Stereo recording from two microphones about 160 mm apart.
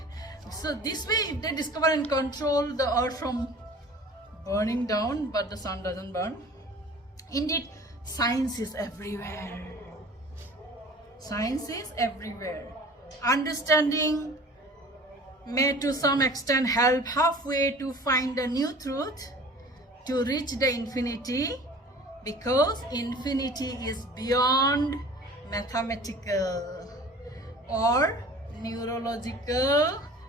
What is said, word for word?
So this way, if they discover and control the earth from burning down, but the sun doesn't burn. Indeed, science is everywhere. Science is everywhere. Understanding may to some extent help halfway to find a new truth, to reach the infinity, because infinity is beyond mathematical or neurological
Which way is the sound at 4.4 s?
20° left (ahead or behind).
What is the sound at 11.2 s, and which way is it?
A woman's voice, 20° left (ahead or behind).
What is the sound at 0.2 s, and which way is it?
A woman's voice, 25° left (ahead or behind).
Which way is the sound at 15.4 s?
20° left (ahead or behind).